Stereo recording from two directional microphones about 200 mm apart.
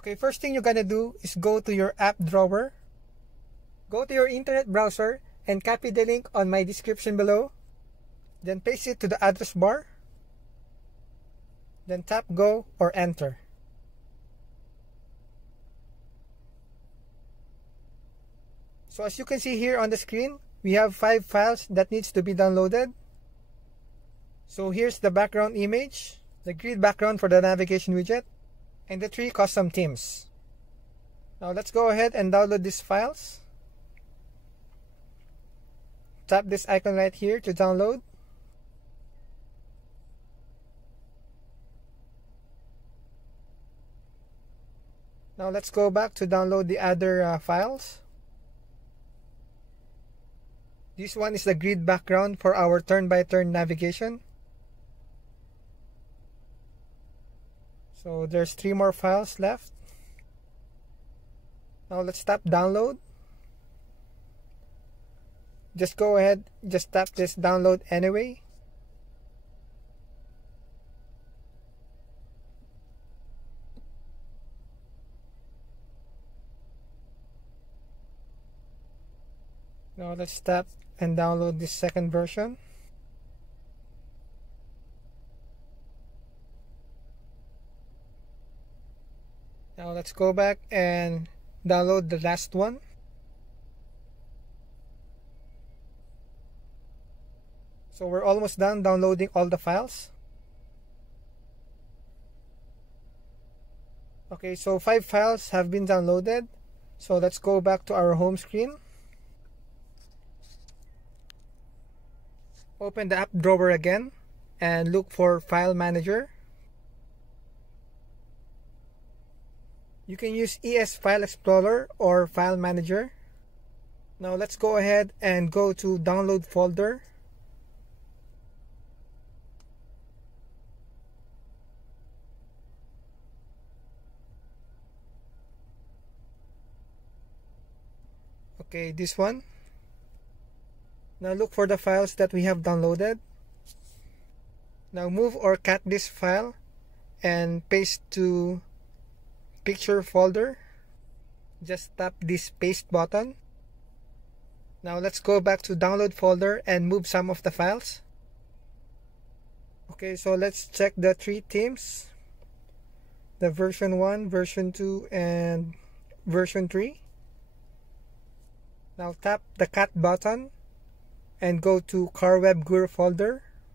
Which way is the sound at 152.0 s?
Centre (ahead or behind).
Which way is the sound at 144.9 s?
5° right (ahead or behind).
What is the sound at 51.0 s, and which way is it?
Speech, 5° right (ahead or behind).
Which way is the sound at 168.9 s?
5° right (ahead or behind).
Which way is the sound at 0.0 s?
Centre (ahead or behind).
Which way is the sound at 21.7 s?
5° right (ahead or behind).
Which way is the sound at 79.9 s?
5° right (ahead or behind).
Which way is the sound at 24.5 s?
Centre (ahead or behind).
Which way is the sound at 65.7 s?
5° right (ahead or behind).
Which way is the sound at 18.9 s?
5° right (ahead or behind).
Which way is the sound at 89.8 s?
5° right (ahead or behind).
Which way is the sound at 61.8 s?
5° right (ahead or behind).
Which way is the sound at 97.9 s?
5° right (ahead or behind).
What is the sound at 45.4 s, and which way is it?
Speech, 5° right (ahead or behind).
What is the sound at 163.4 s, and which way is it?
Speech, 5° right (ahead or behind).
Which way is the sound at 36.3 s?
5° right (ahead or behind).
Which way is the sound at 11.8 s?
5° right (ahead or behind).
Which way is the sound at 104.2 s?
5° right (ahead or behind).